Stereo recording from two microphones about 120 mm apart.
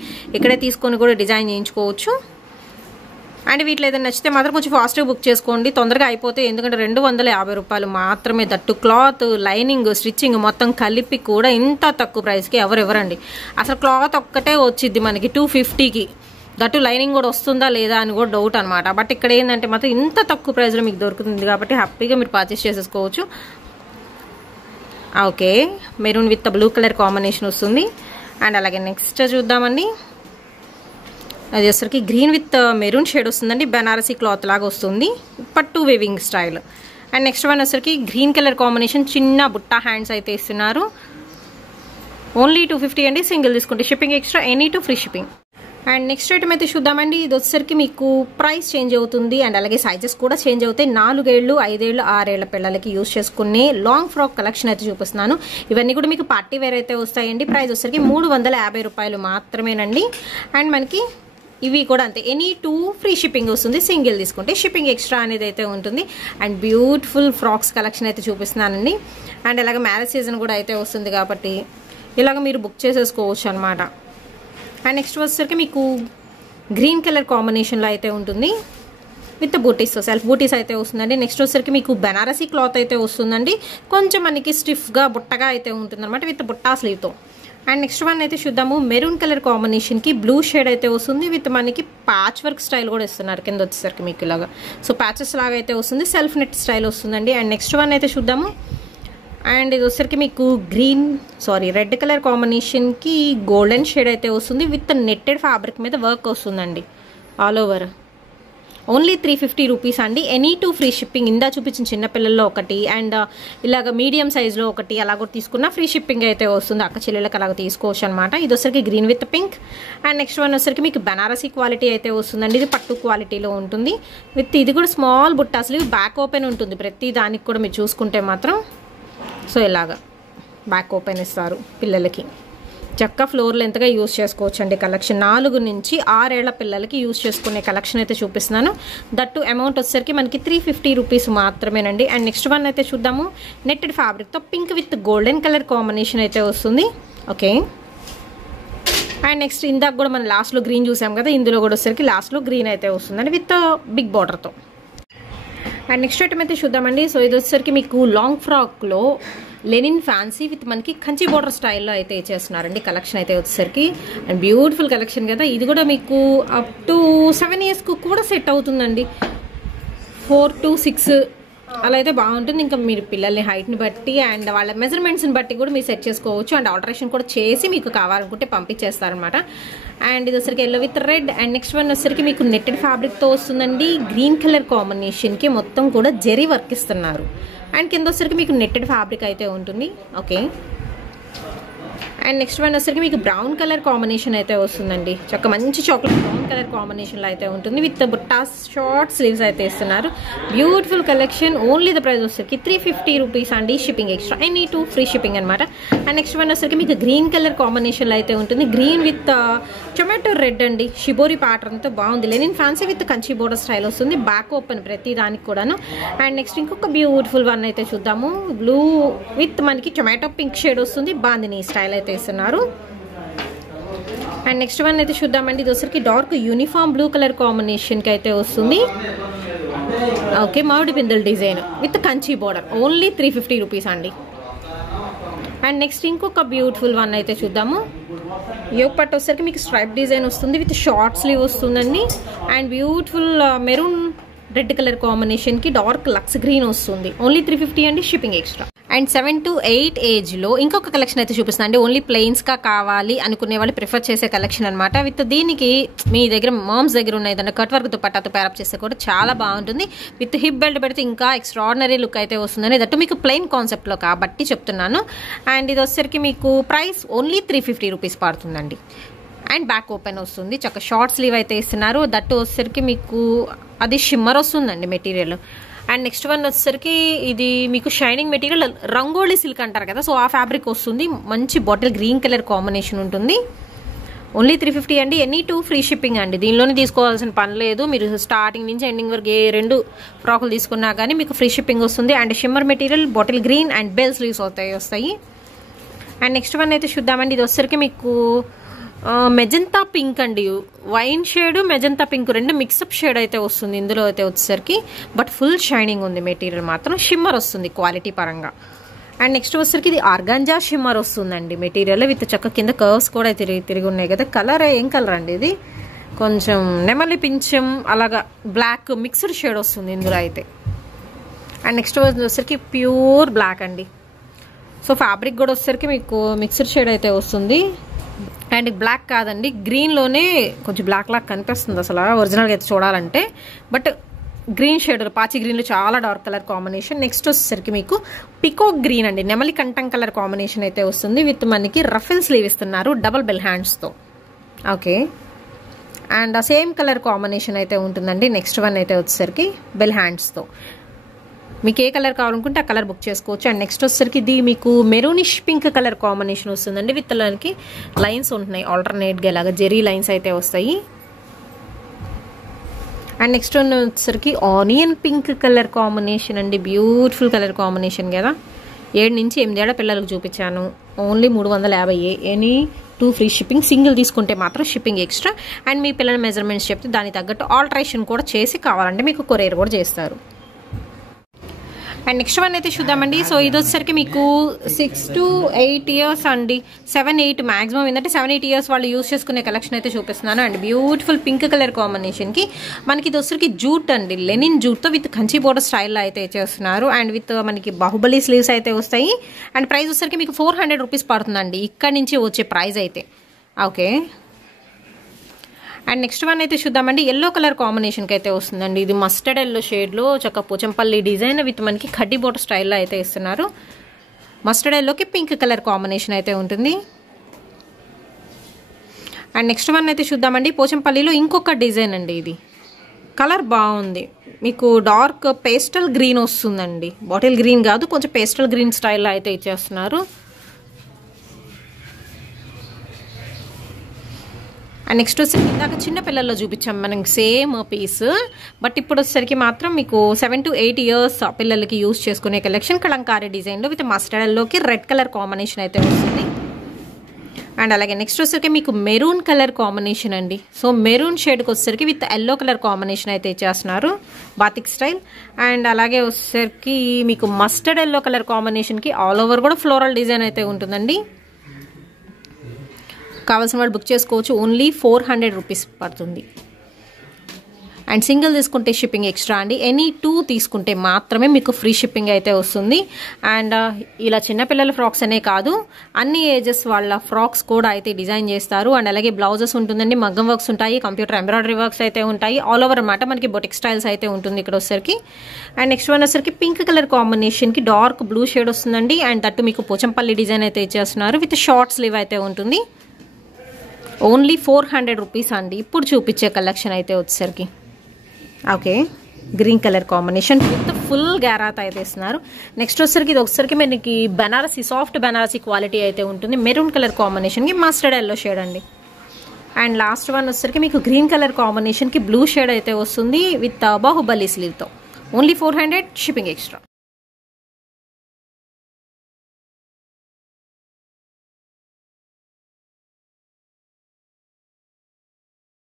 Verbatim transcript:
ఇక్కడే తీసుకొని కూడా డిజైన్ చేయించుకోవచ్చు. అండ్ వీటిలో ఏదైనా నచ్చితే మాత్రం కొంచెం ఫాస్ట్గా బుక్ చేసుకోండి, తొందరగా అయిపోతే. ఎందుకంటే రెండు వందల యాభై రూపాయలు మాత్రమే, దట్టు క్లాత్, లైనింగ్, స్టిచ్చింగ్ మొత్తం కలిపి కూడా ఇంత తక్కువ ప్రైస్కి ఎవరు ఇవ్వరండి. అసలు క్లాత్ ఒక్కటే వచ్చిద్ది మనకి టూ ఫిఫ్టీకి, దట్టు లైనింగ్ కూడా వస్తుందా లేదా అని కూడా డౌట్ అనమాట. బట్ ఇక్కడ ఏంటంటే మాత్రం ఇంత తక్కువ ప్రైస్లో మీకు దొరుకుతుంది కాబట్టి హ్యాపీగా మీరు పర్చేస్ చేసేసుకోవచ్చు. Okay, maroon with blue colour combination వస్తుంది. అండ్ అలాగే నెక్స్ట్ చూద్దామండి, అది వచ్చరికి గ్రీన్ విత్ మెరూన్ షేడ్ వస్తుందండి, బెనారసీ క్లాత్ లాగా వస్తుంది, పట్టు weaving style. And next one వచ్చరికి గ్రీన్ కలర్ కాంబినేషన్, చిన్న బుట్టా హ్యాండ్స్ అయితే ఇస్తున్నారు. ఓన్లీ టూ ఫిఫ్టీ అండి, సింగిల్ తీసుకుంటే shipping extra, any to free shipping. And next item అయితే చూద్దామండి, ఇది వచ్చేసరికి మీకు ప్రైస్ చేంజ్ అవుతుంది అండ్ అలాగే సైజెస్ కూడా చేంజ్ అవుతాయి. నాలుగేళ్ళు, ఐదేళ్ళు, ఆరేళ్ల పిల్లలకి యూజ్ చేసుకునే లాంగ్ ఫ్రాక్ కలెక్షన్ అయితే చూపిస్తున్నాను. ఇవన్నీ కూడా మీకు పార్టీ వేర్ అయితే వస్తాయండి. ప్రైస్ వచ్చేసరికి మూడు వందల యాభై రూపాయలు మాత్రమేనండి. అండ్ మనకి ఇవి కూడా అంతే, ఎనీ టూ ఫ్రీ షిప్పింగ్ వస్తుంది, సింగిల్ తీసుకుంటే షిప్పింగ్ ఎక్స్ట్రా అనేది అయితే ఉంటుంది. అండ్ బ్యూటిఫుల్ ఫ్రాక్స్ కలెక్షన్ అయితే చూపిస్తున్నానండి. అండ్ ఇలాగ మ్యారేజ్ సీజన్ కూడా అయితే వస్తుంది కాబట్టి ఇలాగ మీరు బుక్ చేసేసుకోవచ్చు అనమాట. అండ్ నెక్స్ట్ వచ్చేసరికి మీకు గ్రీన్ కలర్ కాంబినేషన్లో అయితే ఉంటుంది విత్ బూటీస్, సెల్ఫ్ బూటీస్ అయితే వస్తుందండి. నెక్స్ట్ వచ్చేసరికి మీకు బెనారసీ క్లాత్ అయితే వస్తుందండి, కొంచెం మనకి స్టిఫ్గా బుట్టగా అయితే ఉంటుంది అనమాట with Butta స్లీవ్తో. And next one అయితే చూద్దాము, మెరూన్ కలర్ కాంబినేషన్కి బ్లూ షేడ్ అయితే వస్తుంది విత్ మనకి ప్యాచ్ వర్క్ స్టైల్ కూడా ఇస్తున్నారు కింద వచ్చేసరికి మీకు ఇలాగా, సో ప్యాచెస్ లాగా అయితే వస్తుంది, సెల్ఫ్ నెట్ స్టైల్ వస్తుందండి. అండ్ నెక్స్ట్ వన్ అయితే చూద్దాము, అండ్ ఇది వచ్చేసరికి మీకు గ్రీన్ సారీ రెడ్ కలర్ కాంబినేషన్కి గోల్డెన్ షేడ్ అయితే వస్తుంది విత్ నెట్టెడ్ ఫ్యాబ్రిక్ మీద వర్క్ వస్తుందండి all over. Only three fifty rupees అండి, ఎనీ టూ ఫ్రీ షిప్పింగ్. ఇందా చూపించిన చిన్నపిల్లల్లో ఒకటి అండ్ ఇలాగ మీడియం సైజ్లో ఒకటి అలా కూడా తీసుకున్న ఫ్రీ షిప్పింగ్ అయితే వస్తుంది, అక్క చెల్లెళ్ళకి అలాగ తీసుకోవచ్చు అనమాట. ఇది వచ్చరికి green with pink. And next one వచ్చరికి మీకు బెనారసీ క్వాలిటీ అయితే వస్తుందండి, ఇది పట్టు క్వాలిటీలో ఉంటుంది విత్ ఇది కూడా స్మాల్ బుట్ట, అసలు బ్యాక్ ఓపెన్ ఉంటుంది ప్రతి దానికి కూడా మీరు చూసుకుంటే మాత్రం. సో ఇలాగా బ్యాక్ ఓపెన్ ఇస్తారు పిల్లలకి, చక్క ఫ్లోర్ లెంత్గా యూజ్ చేసుకోవచ్చు అండి కలెక్షన్. నాలుగు నుంచి ఆరేళ్ల పిల్లలకి యూజ్ చేసుకునే కలెక్షన్ అయితే చూపిస్తున్నాను. దట్టు అమౌంట్ వచ్చేసరికి మనకి త్రీ ఫిఫ్టీ రూపీస్ మాత్రమేనండి. అండ్ నెక్స్ట్ వన్ అయితే చూద్దాము, netted ఫ్యాబ్రిక్తో pink with golden colour combination అయితే వస్తుంది. ఓకే, అండ్ నెక్స్ట్ ఇందాక కూడా మనం లాస్ట్లో గ్రీన్ చూసాం కదా, ఇందులో కూడా వచ్చేసరికి లాస్ట్లో గ్రీన్ అయితే వస్తుందండి విత్ బిగ్ బార్డర్తో. అండ్ నెక్స్ట్ ఐటమ్ అయితే చూద్దామండి, సో ఇది వచ్చేసరికి మీకు లాంగ్ ఫ్రాక్లో లెనిన్ ఫ్యాన్సీ విత్ మనకి కంచి బోర్డర్ స్టైల్లో అయితే ఇచ్చేస్తున్నారండి కలెక్షన్ అయితే వచ్చేసరికి. అండ్ బ్యూటిఫుల్ కలెక్షన్ కదా, ఇది కూడా మీకు అప్ టు సెవెన్ ఇయర్స్కు కూడా సెట్ అవుతుందండి, ఫోర్ టు సిక్స్ అలా అయితే బాగుంటుంది. ఇంకా మీరు పిల్లల్ని హైట్ని బట్టి అండ్ వాళ్ళ మెజర్మెంట్స్ని బట్టి కూడా మీరు సెట్ చేసుకోవచ్చు. అండ్ ఆల్టరేషన్ కూడా చేసి మీకు కావాలనుకుంటే పంపించేస్తారనమాట. అండ్ ఇది వచ్చరికి yellow with red. And next one వచ్చరికి మీకు నెట్టెడ్ ఫ్యాబ్రిక్తో వస్తుందండి, గ్రీన్ కలర్ కాంబినేషన్కి మొత్తం కూడా జెరీ వర్క్ ఇస్తున్నారు. అండ్ కింద వచ్చరికి మీకు నెట్టెడ్ ఫ్యాబ్రిక్ అయితే ఉంటుంది. ఓకే, అండ్ నెక్స్ట్ వన్ వచ్చరికి మీకు బ్రౌన్ కలర్ కాంబినేషన్ అయితే వస్తుందండి, చక్క మంచి చాక్లెట్ బ్రౌన్ కలర్ కాంబినేషన్లో అయితే ఉంటుంది విత్ బుట్టాస్ షార్ట్ స్లీవ్స్ అయితే ఇస్తున్నారు. Beautiful collection. Only the price వచ్చరికి త్రీ ఫిఫ్టీ రూపీస్ అండి, shipping extra, any two free shipping అనమాట. అండ్ నెక్స్ట్ వన్ వచ్చరికి మీకు గ్రీన్ కలర్ కాంబినేషన్లో అయితే ఉంటుంది, గ్రీన్ విత్ టొమాటో రెడ్ అండి, షిబోరి ప్యాటర్న్తో బాగుంది. Lenin fancy with Kanchi border style వస్తుంది, బ్యాక్ ఓపెన్ ప్రతి దానికి కూడాను. అండ్ నెక్స్ట్ ఇంకొక బ్యూటిఫుల్ వన్ అయితే చూద్దాము, బ్లూ విత్ మనకి టొమాటో పింక్ షేడ్ వస్తుంది, బాందిని స్టైల్ అయితే ఇస్తున్నారు. అండ్ నెక్స్ట్ వన్ అయితే చూద్దామండి, ఇది వచ్చరికి డార్క్ యూనిఫామ్ బ్లూ కలర్ కాంబినేషన్కి అయితే వస్తుంది. ఓకే, మామిడి పిందెల్ design with Kanchi border, only three fifty rupees అండి. అండ్ నెక్స్ట్ ఇంకొక బ్యూటిఫుల్ వన్ అయితే చూద్దాము, యోగ్ పట్టు వచ్చరికి మీకు స్ట్రైప్ డిజైన్ వస్తుంది విత్ షార్ట్ స్లీవ్ వస్తుందండి. And beautiful maroon red colour కాంబినేషన్కి డార్క్ లక్స్ గ్రీన్ వస్తుంది, ఓన్లీ త్రీ ఫిఫ్టీ అండి, shipping extra. And seven to eight ఏజ్లో ఇంకొక కలెక్షన్ అయితే చూపిస్తాను అండి, ఓన్లీ ప్లెయిన్స్గా కావాలి అనుకునే వాళ్ళు ప్రిఫర్ చేసే కలెక్షన్ అనమాట. విత్ దీనికి మీ దగ్గర మామ్స్ దగ్గర ఉన్న ఏదైనా కట్ వర్క్తో పట్టాతో ప్యారప్ చేస్తే కూడా చాలా బాగుంటుంది. విత్ హిప్ బెల్ట్ పెడితే ఇంకా ఎక్స్ట్రాడినరీ లుక్ అయితే వస్తుందని, దట్టు మీకు ప్లెయిన్ కాన్సెప్ట్లో కాబట్టి చెప్తున్నాను. అండ్ ఇది వచ్చేసరికి మీకు price only three fifty rupees పడుతుందండి. అండ్ బ్యాక్ ఓపెన్ వస్తుంది. చక్క షార్ట్ స్లీవ్ అయితే ఇస్తున్నారు. దట్టు వచ్చేసరికి మీకు అది షిమ్మర్ వస్తుందండి మెటీరియల్. అండ్ నెక్స్ట్ వన్ వచ్చేసరికి ఇది మీకు షైనింగ్ మెటీరియల్, రంగోలీ సిల్క్ అంటారు కదా, సో ఆ ఫ్యాబ్రిక్ వస్తుంది. మంచి బాటిల్ గ్రీన్ కలర్ కాంబినేషన్ ఉంటుంది. ఓన్లీ త్రీ ఫిఫ్టీ అండి. ఎనీ టూ ఫ్రీ షిప్పింగ్ అండి. దీనిలోనే తీసుకోవాల్సిన పని లేదు. మీరు స్టార్టింగ్ నుంచి ఎండింగ్ వరకు ఏ రెండు ఫ్రాకులు తీసుకున్నా కానీ మీకు ఫ్రీ షిప్పింగ్ వస్తుంది. And shimmer material, bottle green and bell sleeves అవుతాయి వస్తాయి. అండ్ నెక్స్ట్ వన్ అయితే చూద్దామండి. ఇది వచ్చేసరికి మీకు మెజంతా పింక్ అండి, వైన్ షేడ్ మెజంతా పింక్ రెండు మిక్సప్ షేడ్ అయితే వస్తుంది ఇందులో అయితే వచ్చేసరికి. బట్ ఫుల్ షైనింగ్ ఉంది మెటీరియల్ మాత్రం, షిమ్మర్ వస్తుంది క్వాలిటీ పరంగా. అండ్ నెక్స్ట్ వచ్చేసరికి ఇది ఆర్గాంజా షిమ్మర్ వస్తుందండి మెటీరియల్ విత్ చక్క కింద కర్వ్స్ కూడా తిరిగి తిరిగి ఉన్నాయి కదా. కలర్ ఏం కలర్ అండి ఇది? కొంచెం నెమలి పింఛం అలాగా బ్లాక్ మిక్స్డ్ షేడ్ వస్తుంది ఇందులో అయితే. అండ్ నెక్స్ట్ వచ్చేసరికి ప్యూర్ బ్లాక్ అండి. సో ఫ్యాబ్రిక్ కూడా వచ్చేసరికి మీకు మిక్స్డ్ షేడ్ అయితే వస్తుంది. అండ్ బ్లాక్ కాదండి, గ్రీన్లోనే కొంచెం బ్లాక్ లాక్ కనిపిస్తుంది అసలు ఒరిజినల్గా అయితే చూడాలంటే. బట్ గ్రీన్ షేడ్, పాచి గ్రీన్లో చాలా డార్క్ కలర్ కాంబినేషన్. నెక్స్ట్ వచ్చేసరికి మీకు పికోక్ గ్రీన్ అండి, నెమలి కంఠం కలర్ కాంబినేషన్ అయితే వస్తుంది. విత్ మనకి రఫెల్ స్లీవ్ ఇస్తున్నారు డబల్ బెల్ హ్యాండ్స్తో. ఓకే, అండ్ ఆ సేమ్ కలర్ కాంబినేషన్ అయితే ఉంటుందండి. నెక్స్ట్ వన్ అయితే వచ్చేసరికి బెల్ హ్యాండ్స్తో. మీకు ఏ కలర్ కావాలనుకుంటే ఆ కలర్ బుక్ చేసుకోవచ్చు. అండ్ నెక్స్ట్ వచ్చేసరికి ఇది మీకు మెరూనిష్ పింక్ కలర్ కాంబినేషన్ వస్తుందండి. విత్ దానికి లైన్స్ ఉంటున్నాయి ఆల్టర్నేట్గా, ఇలాగా జెరీ లైన్స్ అయితే వస్తాయి. అండ్ నెక్స్ట్ వన్ వచ్చేసరికి ఆనియన్ పింక్ కలర్ కాంబినేషన్ అండి, బ్యూటిఫుల్ కలర్ కాంబినేషన్ కదా. ఏడు నుంచి ఎనిమిదేళ్ల పిల్లలకు చూపించాను. ఓన్లీ మూడు వందల యాభై any two free shipping. Single తీసుకుంటే మాత్రం షిప్పింగ్ ఎక్స్ట్రా. అండ్ మీ పిల్లల మెజర్మెంట్స్ చెప్తే దానికి తగ్గట్టు ఆల్టరేషన్ కూడా చేసి కావాలంటే మీకు కొరియర్ కూడా చేస్తారు. అండ్ నెక్స్ట్ వన్ అయితే చూద్దామండి. సో ఇది వచ్చేసరికి మీకు సిక్స్ టు ఎయిట్ ఇయర్స్ అండి, సెవెన్ ఎయిట్ మాక్సిమం ఏంటంటే సెవెన్ ఎయిట్ ఇయర్స్ వాళ్ళు యూస్ చేసుకునే కలెక్షన్ అయితే చూపిస్తున్నాను. అండ్ బ్యూటిఫుల్ పింక్ కలర్ కాంబినేషన్కి మనకి ఇది వచ్చేసరికి జూట్ అండి, లెనిన్ జూట్తో విత్ కంచి బోర్డర్ స్టైల్లో అయితే చేస్తున్నారు. అండ్ విత్ మనకి బాహుబలి స్లీవ్స్ అయితే వస్తాయి. అండ్ ప్రైస్ వచ్చేసరికి మీకు ఫోర్ హండ్రెడ్ రూపీస్ పడుతుందండి ఇక్కడ నుంచి వచ్చే ప్రైస్ అయితే. ఓకే, అండ్ నెక్స్ట్ వన్ అయితే చూద్దామండి. ఎల్లో కలర్ కాంబినేషన్కి అయితే వస్తుందండి. ఇది మస్టర్డ్ ఎల్లో షేడ్లో చక్క పోచంపల్లి డిజైన్ విత్ మనకి కడ్డీ బోర్డర్ స్టైల్లో అయితే ఇస్తున్నారు. మస్టర్డ్ ఎల్లోకి పింక్ కలర్ కాంబినేషన్ అయితే ఉంటుంది. అండ్ నెక్స్ట్ వన్ అయితే చూద్దామండి. పోచంపల్లిలో ఇంకొక డిజైన్ అండి. ఇది కలర్ బాగుంది, మీకు డార్క్ పేస్టల్ గ్రీన్ వస్తుందండి. బాటిల్ గ్రీన్ కాదు, కొంచెం పేస్టల్ గ్రీన్ స్టైల్లో అయితే ఇచ్చేస్తున్నారు. అండ్ నెక్స్ట్ వచ్చేసరికి ఇందాక చిన్న పిల్లల్లో చూపించాం మనం సేమ్ పీస్. బట్ ఇప్పుడు వచ్చేసరికి మాత్రం మీకు సెవెన్ టు ఎయిట్ ఇయర్స్ పిల్లలకి యూజ్ చేసుకునే కలెక్షన్ కలంకారీ డిజైన్లో విత్ మస్టర్డ్లోకి రెడ్ కలర్ కాంబినేషన్ అయితే వస్తుంది. అండ్ అలాగే నెక్స్ట్ వచ్చేసరికి మీకు మెరూన్ కలర్ కాంబినేషన్ అండి. సో మెరూన్ షేడ్కి వచ్చేసరికి విత్ ఎల్లో కలర్ కాంబినేషన్ అయితే ఇచ్చేస్తున్నారు బాతిక్ స్టైల్. అండ్ అలాగే వచ్చేసరికి మీకు మస్టర్డ్ ఎల్లో కలర్ కాంబినేషన్కి ఆల్ ఓవర్ కూడా ఫ్లోరల్ డిజైన్ అయితే ఉంటుందండి. కావాల్సిన వాళ్ళు బుక్ చేసుకోవచ్చు. ఓన్లీ ఫోర్ హండ్రెడ్ రూపీస్ పడుతుంది. అండ్ సింగిల్ తీసుకుంటే షిప్పింగ్ ఎక్స్ట్రా అండి. ఎనీ టూ తీసుకుంటే మాత్రమే మీకు ఫ్రీ షిప్పింగ్ అయితే వస్తుంది. అండ్ ఇలా చిన్నపిల్లల ఫ్రాక్స్ అనే కాదు, అన్ని ఏజెస్ వాళ్ళ ఫ్రాక్స్ కూడా అయితే డిజైన్ చేస్తారు. అండ్ అలాగే బ్లౌజెస్ ఉంటుందండి, మగ్గం వర్క్స్ ఉంటాయి, కంప్యూటర్ ఎంబ్రాయిడరీ వర్క్స్ అయితే ఉంటాయి. ఆల్ ఓవర్ అన్నమాట మనకి బొటిక్ స్టైల్స్ అయితే ఉంటుంది ఇక్కడ వచ్చేసరికి. అండ్ నెక్స్ట్ వన్ వచ్చేసరికి పింక్ కలర్ కాంబినేషన్కి డార్క్ బ్లూ షేడ్ వస్తుందండి. అండ్ దట్టు మీకు పోచంపల్లి డిజైన్ అయితే ఇచ్చేస్తున్నారు విత్ షార్ట్ స్లీవ్ అయితే ఉంటుంది. ఓన్లీ ఫోర్ హండ్రెడ్ రూపీస్ అండి ఇప్పుడు చూపించే కలెక్షన్ అయితే వచ్చేసరికి. Okay, green colour combination with full గ్యారాత్ అయితే ఇస్తున్నారు. నెక్స్ట్ వచ్చేసరికి ఇది ఒకసారికి మనకి బనారసి సాఫ్ట్ బనారసి క్వాలిటీ అయితే ఉంటుంది. మెరూన్ కలర్ కాంబినేషన్కి మస్టర్డ్ ఎల్లో షేడ్ అండి. అండ్ లాస్ట్ వన్ వచ్చేసరికి మీకు గ్రీన్ కలర్ కాంబినేషన్కి బ్లూ షేడ్ అయితే వస్తుంది with Baahubali స్లీవ్తో. Only four hundred shipping extra.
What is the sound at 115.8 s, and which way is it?
Speech, 45° right (ahead or behind).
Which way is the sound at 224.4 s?
40° right (ahead or behind).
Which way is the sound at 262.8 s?
Centre (ahead or behind).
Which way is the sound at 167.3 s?
60° right (ahead or behind).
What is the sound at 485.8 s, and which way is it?
A woman's voice, 15° left (ahead or behind).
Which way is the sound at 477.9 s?
5° right (ahead or behind).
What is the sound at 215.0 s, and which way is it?
A woman's voice, 45° right (ahead or behind).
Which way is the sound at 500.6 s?
5° left (ahead or behind).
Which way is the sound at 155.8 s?
40° right (ahead or behind).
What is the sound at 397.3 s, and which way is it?
A woman's voice, 15° left (ahead or behind).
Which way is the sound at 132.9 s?
35° right (ahead or behind).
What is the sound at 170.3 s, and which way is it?
Speech, 65° right (ahead or behind).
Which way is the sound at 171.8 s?
55° right (ahead or behind).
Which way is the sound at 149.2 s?
45° right (ahead or behind).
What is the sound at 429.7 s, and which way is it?
Speech, 10° right (ahead or behind).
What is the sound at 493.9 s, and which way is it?
A woman's voice, centre (ahead or behind).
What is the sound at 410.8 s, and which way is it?
Speech, 5° left (ahead or behind).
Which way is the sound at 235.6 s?
45° right (ahead or behind).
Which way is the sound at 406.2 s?
5° left (ahead or behind).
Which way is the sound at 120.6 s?
45° right (ahead or behind).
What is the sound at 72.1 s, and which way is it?
A woman's voice, 30° right (ahead or behind).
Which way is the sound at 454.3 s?
10° left (ahead or behind).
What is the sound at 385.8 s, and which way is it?
A woman's voice, 10° right (ahead or behind).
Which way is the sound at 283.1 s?
15° left (ahead or behind).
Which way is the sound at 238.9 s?
50° right (ahead or behind).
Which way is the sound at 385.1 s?
40° right (ahead or behind).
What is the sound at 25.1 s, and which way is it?
Speech, 5° left (ahead or behind).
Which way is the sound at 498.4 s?
25° left (ahead or behind).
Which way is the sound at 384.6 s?
30° right (ahead or behind).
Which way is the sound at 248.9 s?
Centre (ahead or behind).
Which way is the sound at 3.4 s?
5° left (ahead or behind).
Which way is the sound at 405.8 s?
Centre (ahead or behind).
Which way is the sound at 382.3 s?
5° right (ahead or behind).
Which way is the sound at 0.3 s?
5° left (ahead or behind).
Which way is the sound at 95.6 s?
45° right (ahead or behind).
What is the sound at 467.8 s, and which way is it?
Speech, 5° right (ahead or behind).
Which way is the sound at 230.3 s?
50° right (ahead or behind).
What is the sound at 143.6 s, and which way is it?
A woman's voice, 40° right (ahead or behind).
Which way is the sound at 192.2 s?
55° right (ahead or behind).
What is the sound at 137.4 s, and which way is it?
A woman's voice, 40° right (ahead or behind).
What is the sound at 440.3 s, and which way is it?
Speech, centre (ahead or behind).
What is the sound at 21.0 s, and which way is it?
Speech, 20° left (ahead or behind).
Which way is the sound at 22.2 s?
Centre (ahead or behind).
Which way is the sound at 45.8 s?
30° right (ahead or behind).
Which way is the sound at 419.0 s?
5° right (ahead or behind).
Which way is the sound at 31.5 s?
Centre (ahead or behind).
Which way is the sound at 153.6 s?
45° right (ahead or behind).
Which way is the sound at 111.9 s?
40° right (ahead or behind).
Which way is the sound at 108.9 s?
50° right (ahead or behind).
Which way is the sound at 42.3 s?
10° left (ahead or behind).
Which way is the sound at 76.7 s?
30° right (ahead or behind).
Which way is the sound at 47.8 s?
35° right (ahead or behind).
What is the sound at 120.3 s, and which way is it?
A woman's voice, 35° right (ahead or behind).